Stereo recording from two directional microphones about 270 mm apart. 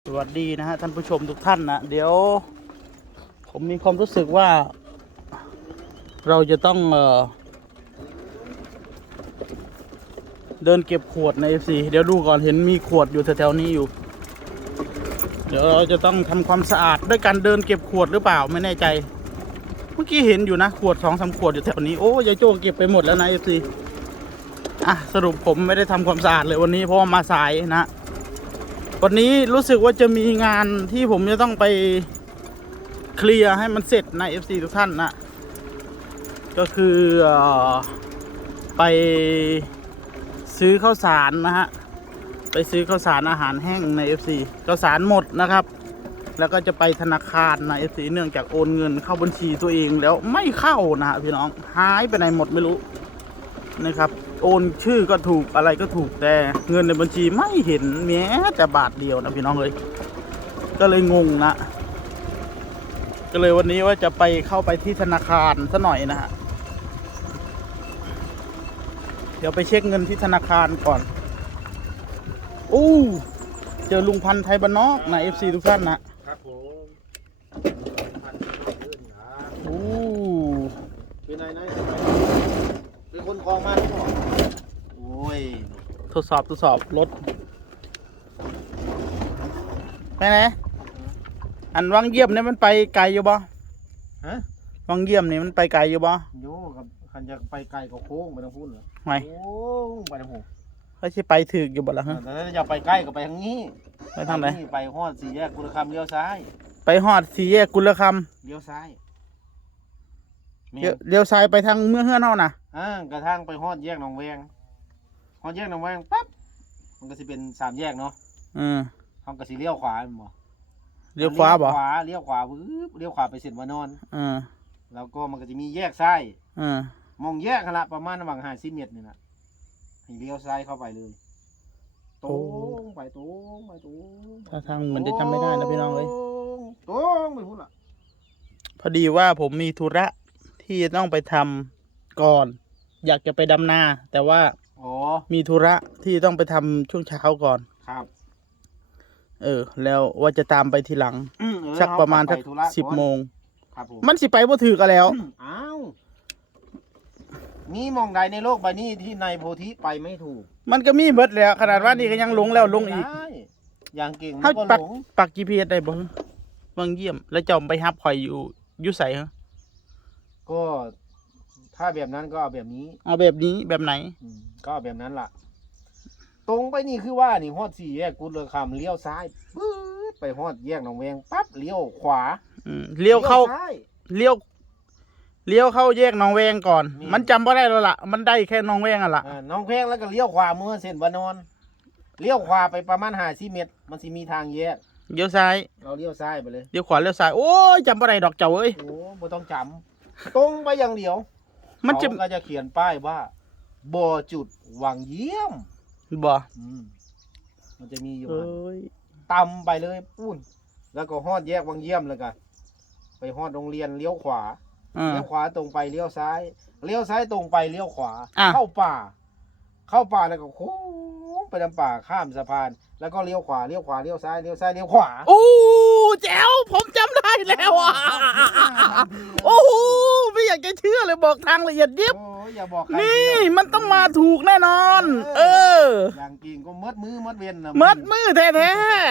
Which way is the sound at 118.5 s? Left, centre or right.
Centre.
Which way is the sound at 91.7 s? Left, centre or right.
Centre.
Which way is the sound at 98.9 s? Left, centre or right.
Centre.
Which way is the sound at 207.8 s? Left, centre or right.
Centre.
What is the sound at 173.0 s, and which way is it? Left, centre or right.
Speech, centre.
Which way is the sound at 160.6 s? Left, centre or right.
Centre.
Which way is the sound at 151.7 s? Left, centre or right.
Centre.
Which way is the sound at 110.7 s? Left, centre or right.
Centre.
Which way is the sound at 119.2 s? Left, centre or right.
Centre.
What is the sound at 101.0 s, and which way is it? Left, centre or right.
Speech, centre.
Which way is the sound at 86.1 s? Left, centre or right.
Centre.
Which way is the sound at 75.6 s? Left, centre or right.
Right.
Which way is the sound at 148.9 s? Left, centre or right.
Centre.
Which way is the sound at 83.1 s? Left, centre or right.
Centre.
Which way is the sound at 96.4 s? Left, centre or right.
Centre.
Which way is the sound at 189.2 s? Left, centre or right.
Centre.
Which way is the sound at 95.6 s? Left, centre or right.
Centre.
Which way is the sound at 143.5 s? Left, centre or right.
Right.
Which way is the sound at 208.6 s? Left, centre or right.
Centre.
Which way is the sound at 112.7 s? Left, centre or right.
Centre.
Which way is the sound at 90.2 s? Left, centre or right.
Centre.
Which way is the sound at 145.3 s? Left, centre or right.
Right.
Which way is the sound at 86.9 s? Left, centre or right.
Right.